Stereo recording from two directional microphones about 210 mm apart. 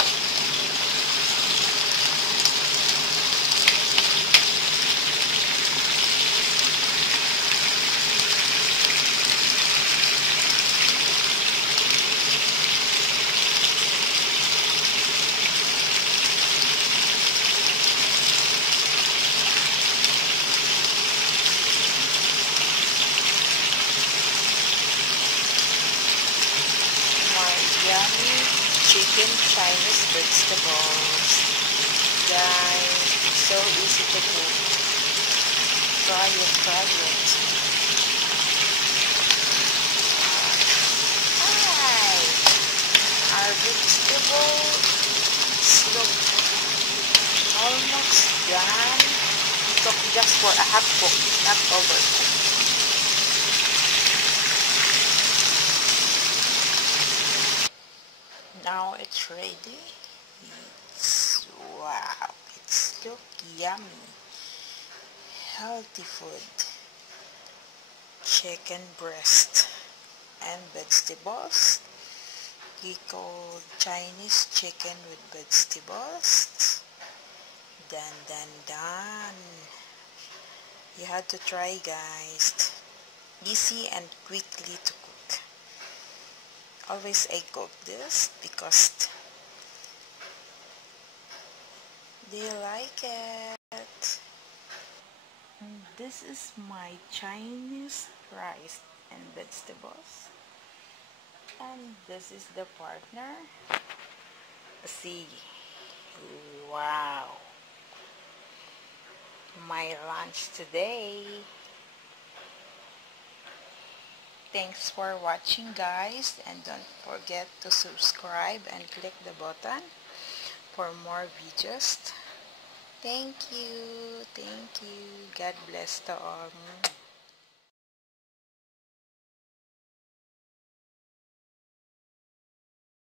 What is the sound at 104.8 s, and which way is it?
Speech, 25° left (ahead or behind).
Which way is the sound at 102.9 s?
5° left (ahead or behind).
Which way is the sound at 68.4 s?
15° left (ahead or behind).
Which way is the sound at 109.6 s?
10° right (ahead or behind).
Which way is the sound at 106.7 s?
10° right (ahead or behind).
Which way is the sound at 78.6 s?
15° left (ahead or behind).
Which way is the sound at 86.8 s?
15° left (ahead or behind).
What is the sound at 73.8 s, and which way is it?
Speech, 15° left (ahead or behind).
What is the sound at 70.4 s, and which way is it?
Speech, 15° left (ahead or behind).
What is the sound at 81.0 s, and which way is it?
Speech, 15° left (ahead or behind).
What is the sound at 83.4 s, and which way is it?
Speech, 15° left (ahead or behind).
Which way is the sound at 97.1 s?
Centre (ahead or behind).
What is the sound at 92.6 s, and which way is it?
Speech, 15° left (ahead or behind).